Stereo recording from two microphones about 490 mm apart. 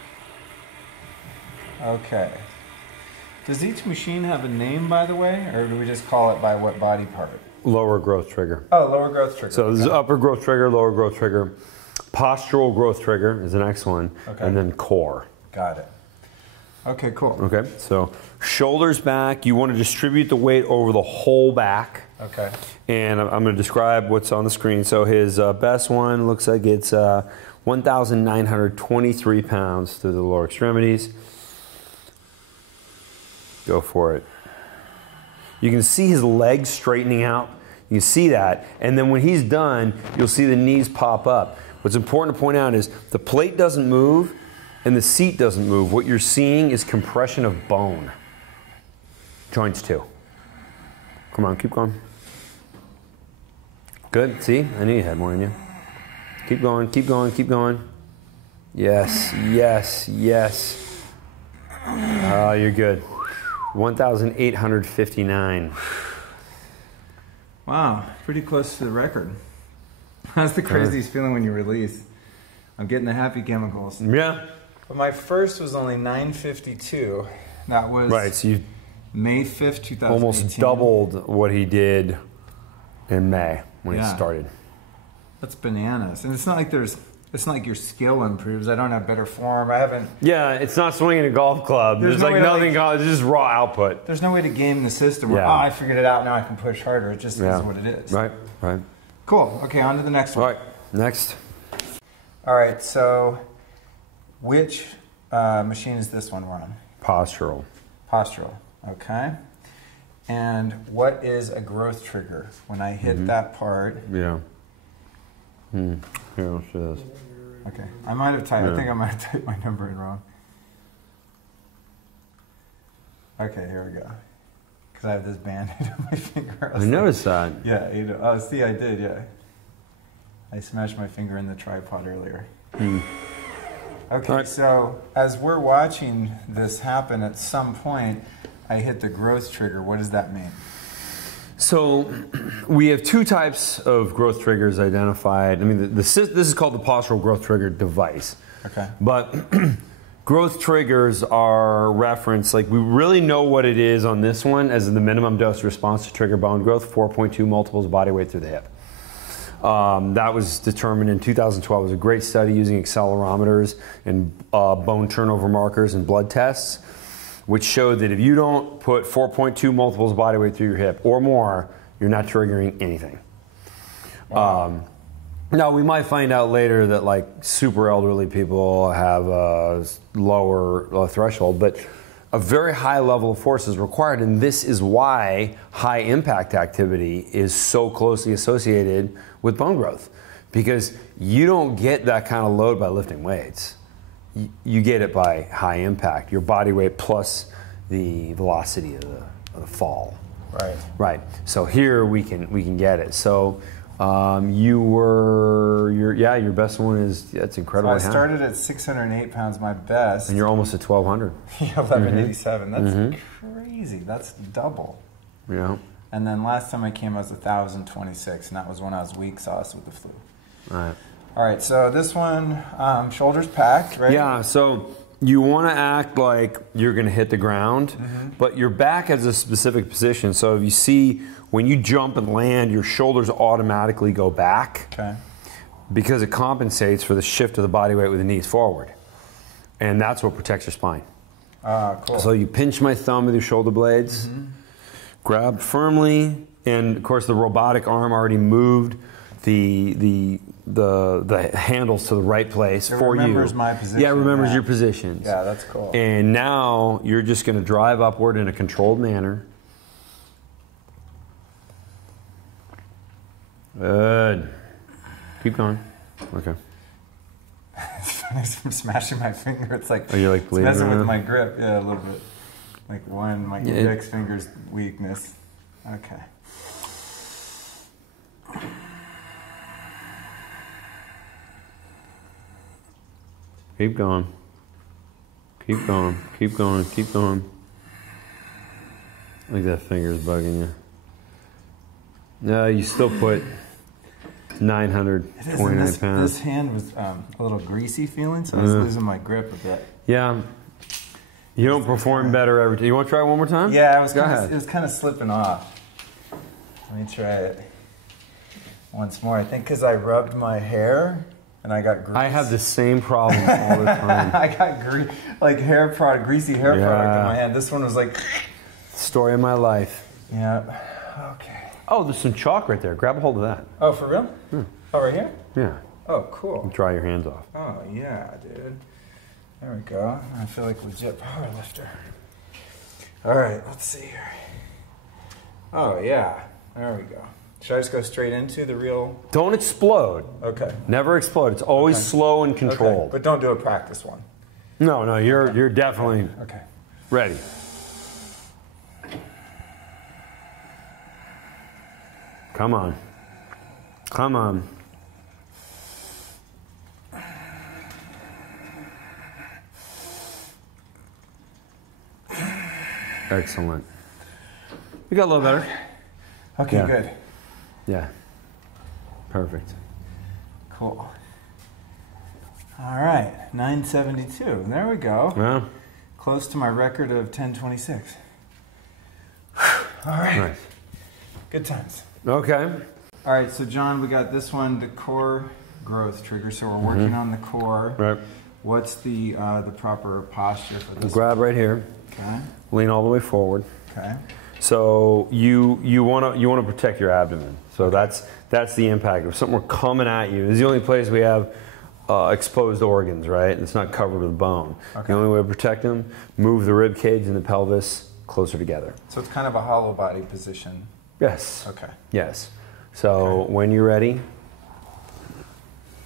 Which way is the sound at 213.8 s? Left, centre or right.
Left.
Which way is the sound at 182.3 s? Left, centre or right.
Right.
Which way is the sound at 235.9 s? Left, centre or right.
Right.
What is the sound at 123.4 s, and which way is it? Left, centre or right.
Speech, left.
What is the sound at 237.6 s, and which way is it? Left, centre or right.
Speech, right.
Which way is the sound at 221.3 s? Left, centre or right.
Left.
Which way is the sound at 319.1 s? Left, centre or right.
Right.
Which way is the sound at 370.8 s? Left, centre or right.
Left.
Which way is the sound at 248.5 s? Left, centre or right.
Right.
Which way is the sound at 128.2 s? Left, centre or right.
Left.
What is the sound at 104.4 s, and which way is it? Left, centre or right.
Speech, left.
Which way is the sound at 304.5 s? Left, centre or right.
Left.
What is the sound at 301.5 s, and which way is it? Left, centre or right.
Speech, right.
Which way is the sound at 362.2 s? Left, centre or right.
Left.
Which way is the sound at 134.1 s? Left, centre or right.
Left.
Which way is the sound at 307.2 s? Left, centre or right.
Left.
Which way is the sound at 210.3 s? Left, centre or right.
Right.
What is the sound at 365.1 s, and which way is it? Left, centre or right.
Speech, right.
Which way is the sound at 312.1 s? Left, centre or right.
Right.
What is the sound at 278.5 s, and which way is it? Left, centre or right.
Power windows, left.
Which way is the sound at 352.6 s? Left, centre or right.
Right.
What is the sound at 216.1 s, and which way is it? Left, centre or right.
Speech, left.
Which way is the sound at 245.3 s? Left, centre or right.
Right.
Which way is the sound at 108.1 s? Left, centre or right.
Left.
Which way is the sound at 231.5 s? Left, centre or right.
Right.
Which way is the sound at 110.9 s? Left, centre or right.
Left.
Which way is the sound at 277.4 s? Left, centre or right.
Left.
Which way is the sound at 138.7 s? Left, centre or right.
Left.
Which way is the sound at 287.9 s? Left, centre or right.
Left.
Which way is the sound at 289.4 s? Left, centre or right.
Right.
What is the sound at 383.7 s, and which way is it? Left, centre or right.
Speech, left.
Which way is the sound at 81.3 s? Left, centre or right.
Right.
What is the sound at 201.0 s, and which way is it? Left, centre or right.
Speech, right.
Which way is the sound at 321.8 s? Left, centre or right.
Right.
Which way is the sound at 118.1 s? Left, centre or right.
Left.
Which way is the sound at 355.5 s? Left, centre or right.
Left.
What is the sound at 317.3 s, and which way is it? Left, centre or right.
Speech, left.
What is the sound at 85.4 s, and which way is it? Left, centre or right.
Speech, left.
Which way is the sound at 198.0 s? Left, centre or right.
Right.